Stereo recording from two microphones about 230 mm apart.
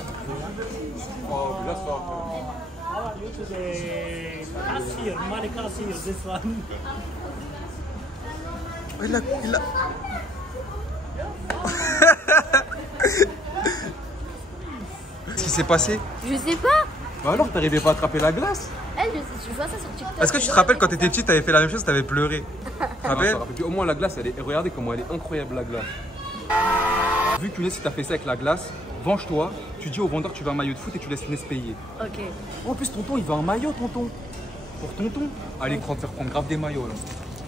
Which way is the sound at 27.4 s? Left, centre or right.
Centre.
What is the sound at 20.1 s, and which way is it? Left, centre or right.
A man's voice, centre.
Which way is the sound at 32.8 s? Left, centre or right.
Centre.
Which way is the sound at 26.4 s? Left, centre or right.
Centre.